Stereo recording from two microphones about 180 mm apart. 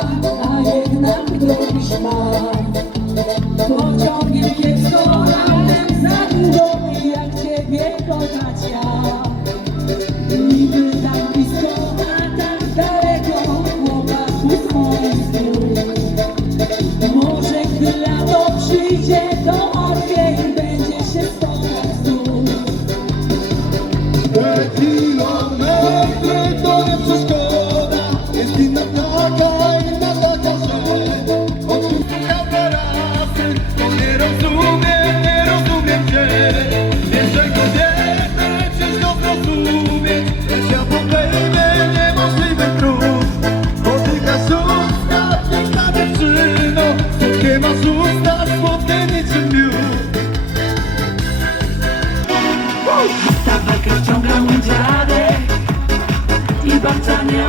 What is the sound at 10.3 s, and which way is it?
Music, 70° left (ahead or behind).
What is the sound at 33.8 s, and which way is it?
Music, 65° left (ahead or behind).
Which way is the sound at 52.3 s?
35° left (ahead or behind).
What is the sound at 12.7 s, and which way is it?
Music, 70° left (ahead or behind).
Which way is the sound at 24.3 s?
70° left (ahead or behind).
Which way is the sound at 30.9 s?
35° left (ahead or behind).